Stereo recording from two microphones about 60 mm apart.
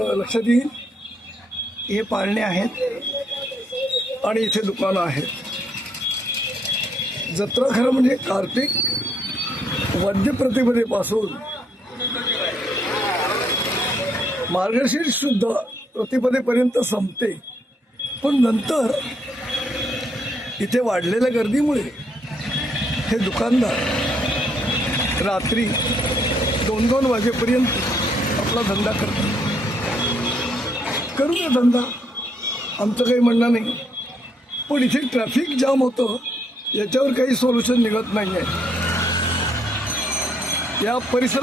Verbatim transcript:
लक्षात येईल हे पाळणे आहेत आणि इथे दुकानं आहेत. जत्रा खरं म्हणजे कार्तिक वद्य प्रतिपदेपासून मार्गशीर्ष शुद्ध प्रतिपदेपर्यंत संपते. पण नंतर इथे वाढलेल्या गर्दीमुळे हे दुकानदार रात्री दोन दोन वाजेपर्यंत आपला धंदा करतात. करू दे धंदा, आमचं काही म्हणणं नाही. पण इथे ट्रॅफिक जाम होतं, याच्यावर काही सोल्युशन निघत नाही आहे. या परिसरात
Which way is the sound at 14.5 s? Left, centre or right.
Right.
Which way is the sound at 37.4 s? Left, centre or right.
Left.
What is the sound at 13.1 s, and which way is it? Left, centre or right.
Vehicle, left.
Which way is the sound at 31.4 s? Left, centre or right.
Left.